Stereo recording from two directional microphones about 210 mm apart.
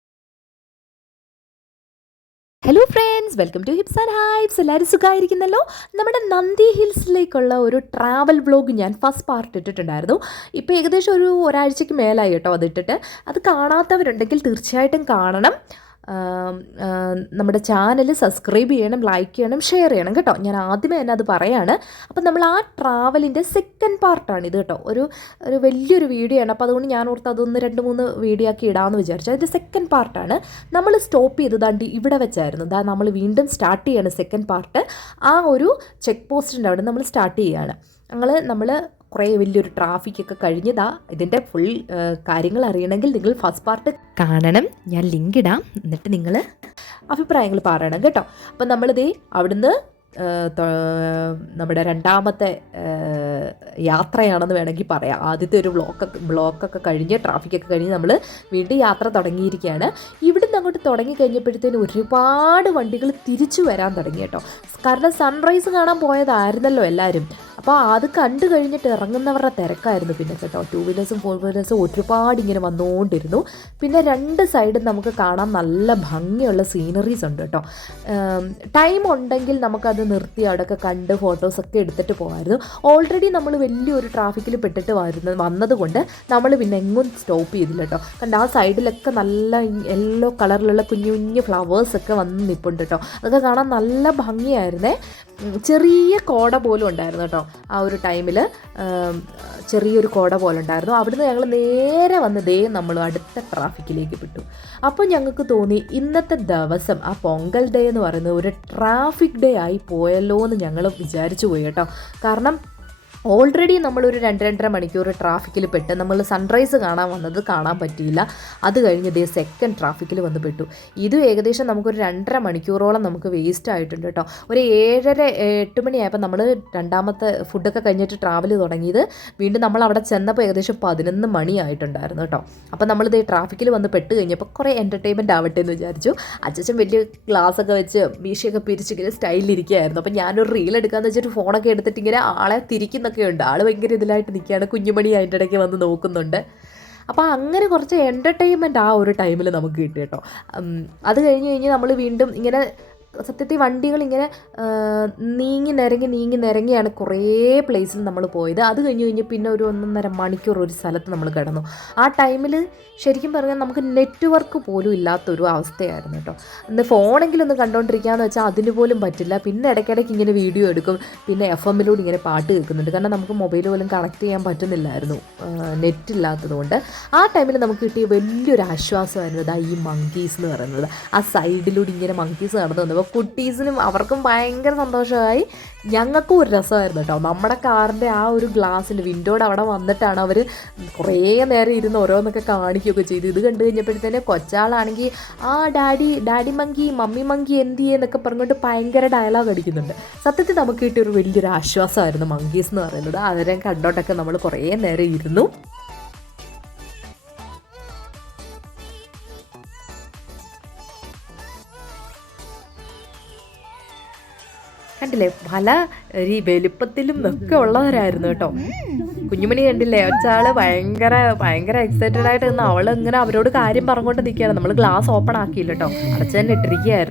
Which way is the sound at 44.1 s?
45° left (ahead or behind).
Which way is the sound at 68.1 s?
20° left (ahead or behind).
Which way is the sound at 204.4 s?
20° left (ahead or behind).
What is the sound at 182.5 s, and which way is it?
A woman's voice, 20° left (ahead or behind).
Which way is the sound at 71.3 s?
20° left (ahead or behind).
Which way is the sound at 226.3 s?
10° left (ahead or behind).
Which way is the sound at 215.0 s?
15° left (ahead or behind).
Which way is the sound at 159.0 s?
20° left (ahead or behind).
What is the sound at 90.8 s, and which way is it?
Speech, 25° left (ahead or behind).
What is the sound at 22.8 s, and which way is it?
A woman's voice, 25° left (ahead or behind).